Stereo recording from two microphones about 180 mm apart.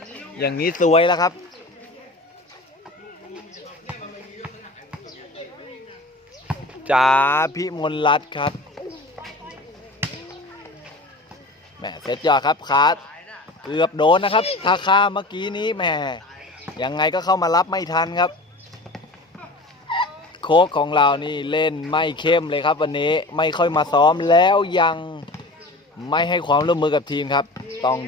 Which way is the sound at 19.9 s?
25° left (ahead or behind).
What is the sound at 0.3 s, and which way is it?
Speech, 60° left (ahead or behind).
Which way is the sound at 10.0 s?
15° right (ahead or behind).